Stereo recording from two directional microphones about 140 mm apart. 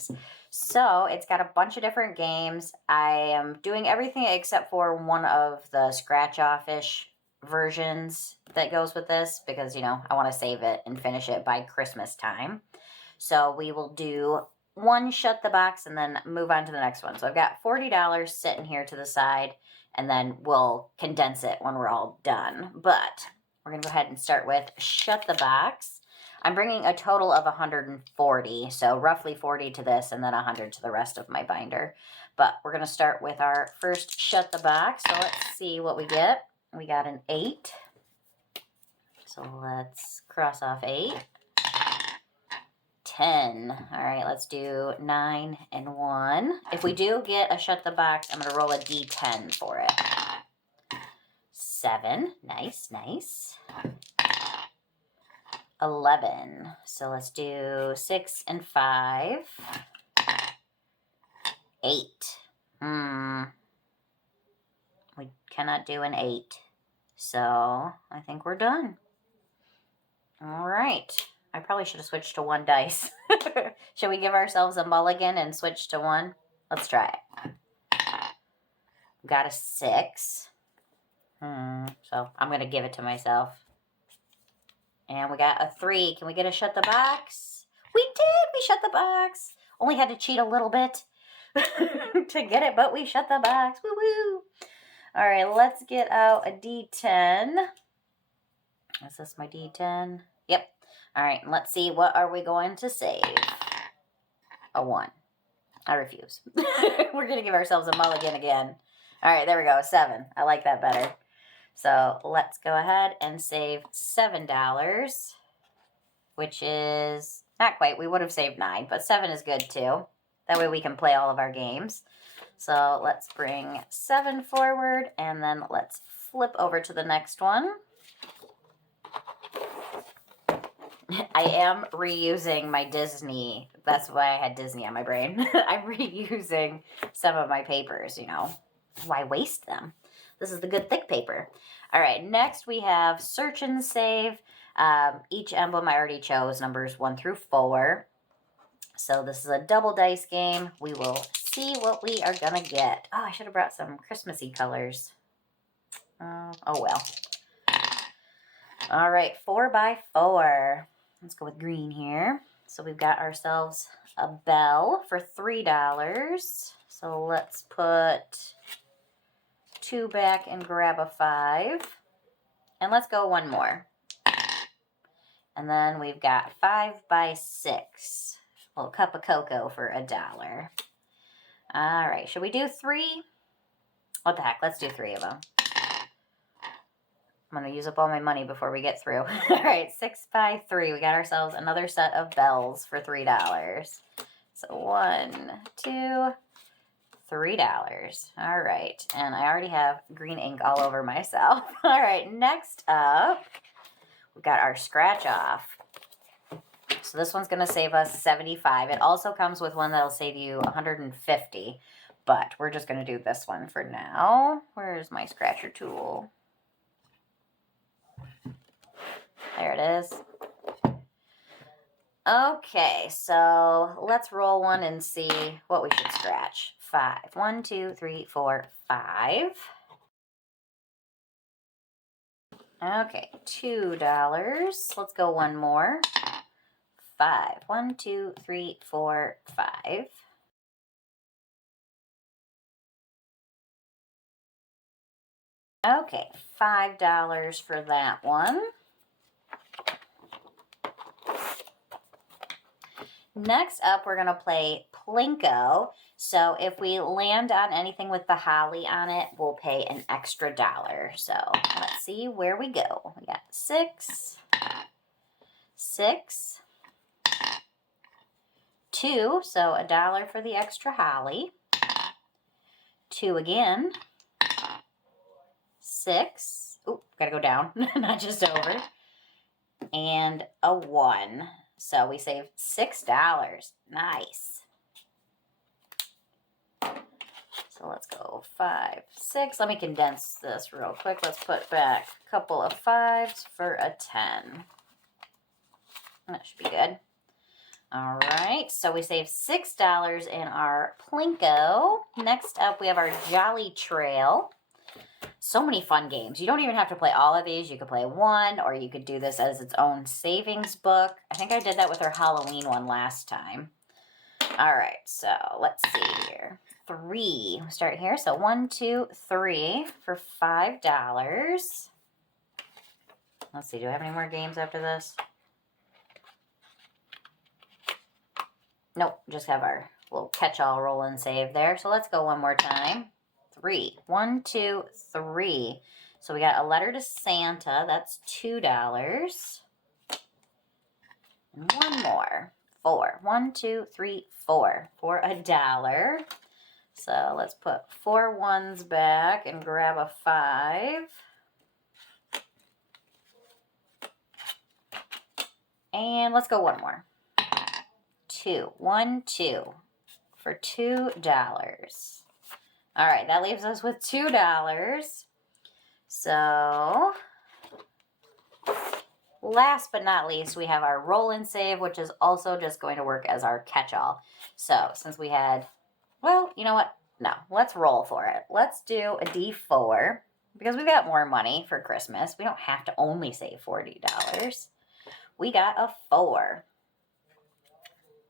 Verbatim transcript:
So it's got a bunch of different games. I am doing everything except for one of the scratch-off-ish versions that goes with this because, you know, I want to save it and finish it by Christmas time. So we will do one Shut the Box and then move on to the next one. So I've got forty dollars sitting here to the side, and then we'll condense it when we're all done. But we're going to go ahead and start with Shut the Box. I'm bringing a total of one hundred forty, so roughly forty to this and then one hundred to the rest of my binder. But we're going to start with our first Shut the Box. So let's see what we get. We got an eight. So let's cross off eight. ten. All right, let's do nine and one. If we do get a Shut the Box, I'm going to roll a D ten for it. seven. Nice, nice. eleven. So let's do six and five. eight. Hmm. We cannot do an eight. So I think we're done. All right. I probably should have switched to one dice. Should we give ourselves a mulligan and switch to one? Let's try it. Got a six. Hmm. So I'm going to give it to myself. And we got a three. Can we get a Shut the Box? We did. We shut the box. Only had to cheat a little bit to get it, but we shut the box. Woo-woo. All right, let's get out a D ten. Is this my D ten? Yep. All right, let's see. What are we going to save? A one. I refuse. We're going to give ourselves a mulligan again. All right, there we go. seven. I like that better. So let's go ahead and save seven dollars, which is not quite. We would have saved nine, but seven is good too. That way we can play all of our games. So let's bring seven forward, and then let's flip over to the next one. I am reusing my Disney. That's why I had Disney on my brain. I'm reusing some of my papers, you know. Why waste them? This is the good thick paper. All right, next we have Search and Save. Um, each emblem I already chose, numbers one through four. So this is a double dice game. We will see what we are going to get. Oh, I should have brought some Christmassy colors. Uh, oh, well. All right, four by four. Let's go with green here. So we've got ourselves a bell for three dollars. So let's put two back and grab a five. And let's go one more. And then we've got five by six. A little cup of cocoa for a dollar. All right, should we do three? What the heck, let's do three of them. I'm going to use up all my money before we get through. All right, six by three. We got ourselves another set of bells for three dollars. So one, two, three dollars. All right. And I already have green ink all over myself. All right. Next up, we've got our scratch off. So this one's going to save us seventy-five. It also comes with one that'll save you one hundred fifty, but we're just going to do this one for now. Where's my scratcher tool? There it is. Okay, so let's roll one and see what we should scratch. Five. One, two, three, four, five. Okay, two dollars. Let's go one more. Five. One, two, three, four, five. Okay, five dollars for that one. Next up, we're going to play Plinko. So if we land on anything with the holly on it, we'll pay an extra dollar. So let's see where we go. We got six, six, two, so a dollar for the extra holly, two again, six, oh, gotta go down, not just over, and a one. So we saved six dollars. Nice. So let's go five, six. Let me condense this real quick. Let's put back a couple of fives for a ten. That should be good. All right, so we saved six dollars in our Plinko. Next up, we have our Jolly Trail. So many fun games. You don't even have to play all of these. You could play one, or you could do this as its own savings book. I think I did that with our Halloween one last time. All right, so let's see here. Three. We'll start here. So one, two, three for five dollars. Let's see. Do I have any more games after this? Nope. Just have our little catch-all roll and save there. So let's go one more time. Three. One, two, three. So we got a letter to Santa. That's two dollars. And one more. Four. One, two, three, four. For a dollar. So let's put four ones back and grab a five. And let's go one more. Two. One, two. For two dollars. All right, that leaves us with two dollars. So, last but not least, we have our roll and save, which is also just going to work as our catch-all. So, since we had, well, you know what? No, let's roll for it. Let's do a D four, because we've got more money for Christmas. We don't have to only save forty dollars. We got a four.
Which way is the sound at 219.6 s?
25° left (ahead or behind).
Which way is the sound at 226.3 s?
25° left (ahead or behind).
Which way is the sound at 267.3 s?
20° right (ahead or behind).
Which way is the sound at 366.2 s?
20° left (ahead or behind).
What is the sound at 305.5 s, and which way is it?
Speech, 30° left (ahead or behind).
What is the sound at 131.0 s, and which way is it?
Speech, 30° left (ahead or behind).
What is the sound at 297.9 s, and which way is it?
Speech, 35° left (ahead or behind).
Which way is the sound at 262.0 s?
35° left (ahead or behind).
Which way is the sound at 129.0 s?
40° left (ahead or behind).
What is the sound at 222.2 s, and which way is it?
Speech, 25° left (ahead or behind).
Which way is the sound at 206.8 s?
25° left (ahead or behind).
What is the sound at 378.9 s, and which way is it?
Speech, 15° left (ahead or behind).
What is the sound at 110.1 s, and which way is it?
Speech, 10° left (ahead or behind).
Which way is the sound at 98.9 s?
25° left (ahead or behind).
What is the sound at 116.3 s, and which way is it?
Speech, 35° left (ahead or behind).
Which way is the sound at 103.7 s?
15° right (ahead or behind).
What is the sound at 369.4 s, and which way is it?
A woman's voice, 25° left (ahead or behind).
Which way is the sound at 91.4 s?
20° left (ahead or behind).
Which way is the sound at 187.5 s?
20° left (ahead or behind).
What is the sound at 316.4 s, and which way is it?
Speech, 40° left (ahead or behind).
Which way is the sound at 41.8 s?
15° right (ahead or behind).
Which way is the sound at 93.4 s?
Centre (ahead or behind).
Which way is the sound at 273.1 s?
30° left (ahead or behind).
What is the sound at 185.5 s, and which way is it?
Coin, 25° right (ahead or behind).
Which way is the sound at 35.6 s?
30° left (ahead or behind).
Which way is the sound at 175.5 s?
30° left (ahead or behind).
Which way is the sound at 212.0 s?
5° right (ahead or behind).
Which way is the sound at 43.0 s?
30° left (ahead or behind).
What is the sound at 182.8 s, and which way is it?
A woman's voice, 25° left (ahead or behind).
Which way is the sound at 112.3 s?
20° left (ahead or behind).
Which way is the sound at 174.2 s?
20° right (ahead or behind).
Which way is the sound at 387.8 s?
10° left (ahead or behind).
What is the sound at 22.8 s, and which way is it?
Speech, 25° left (ahead or behind).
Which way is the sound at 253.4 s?
30° left (ahead or behind).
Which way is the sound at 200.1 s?
15° left (ahead or behind).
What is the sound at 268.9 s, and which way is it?
Speech, 30° left (ahead or behind).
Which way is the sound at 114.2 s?
35° left (ahead or behind).